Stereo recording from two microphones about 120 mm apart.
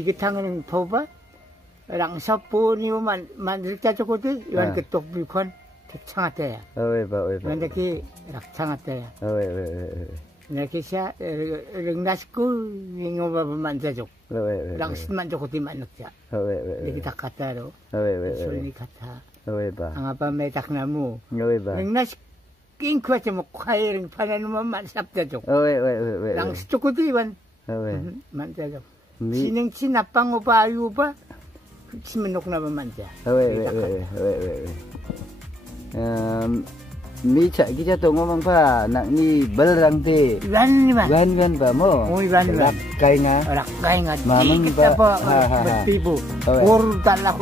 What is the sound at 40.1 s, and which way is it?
Speech, 45° left (ahead or behind).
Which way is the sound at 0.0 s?
25° right (ahead or behind).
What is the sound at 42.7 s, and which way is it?
Speech, 90° left.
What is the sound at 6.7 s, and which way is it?
Speech, 25° left (ahead or behind).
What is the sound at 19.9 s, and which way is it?
Speech, 25° right (ahead or behind).